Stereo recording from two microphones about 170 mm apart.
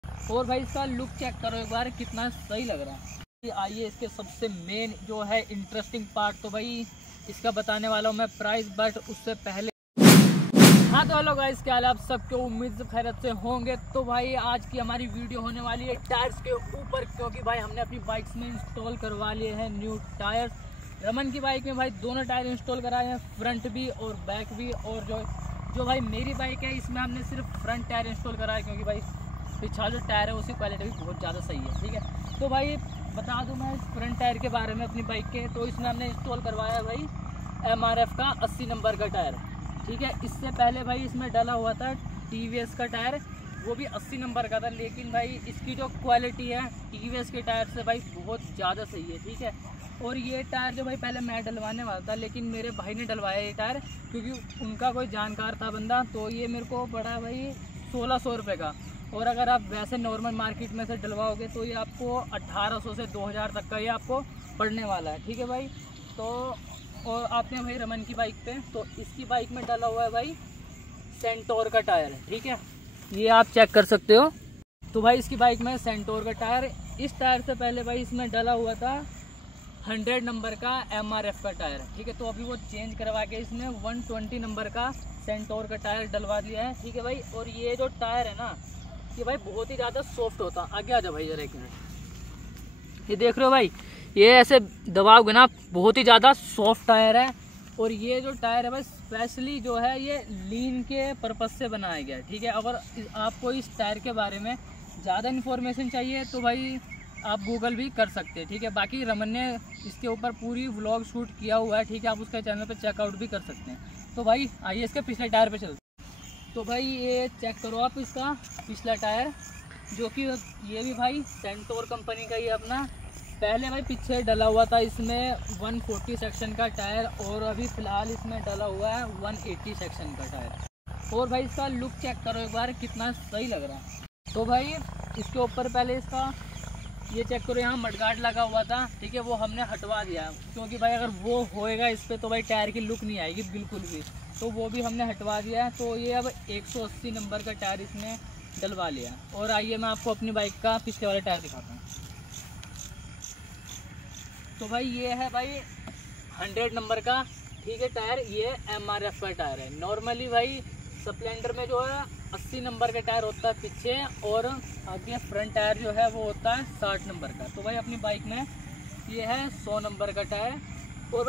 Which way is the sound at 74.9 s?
15° left (ahead or behind).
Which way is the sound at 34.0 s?
10° left (ahead or behind).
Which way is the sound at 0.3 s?
25° left (ahead or behind).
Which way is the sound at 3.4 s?
30° left (ahead or behind).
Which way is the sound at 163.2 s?
15° left (ahead or behind).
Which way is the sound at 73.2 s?
5° left (ahead or behind).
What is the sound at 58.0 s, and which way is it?
Speech, 10° left (ahead or behind).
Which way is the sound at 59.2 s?
20° left (ahead or behind).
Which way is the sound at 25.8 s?
10° left (ahead or behind).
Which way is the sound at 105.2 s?
35° left (ahead or behind).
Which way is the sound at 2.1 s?
35° left (ahead or behind).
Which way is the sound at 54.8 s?
10° left (ahead or behind).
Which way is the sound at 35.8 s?
30° left (ahead or behind).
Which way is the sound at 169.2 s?
35° left (ahead or behind).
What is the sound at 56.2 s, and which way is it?
Speech, 30° left (ahead or behind).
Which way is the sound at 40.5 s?
25° left (ahead or behind).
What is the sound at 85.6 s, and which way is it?
Speech, 30° left (ahead or behind).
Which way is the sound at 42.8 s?
10° left (ahead or behind).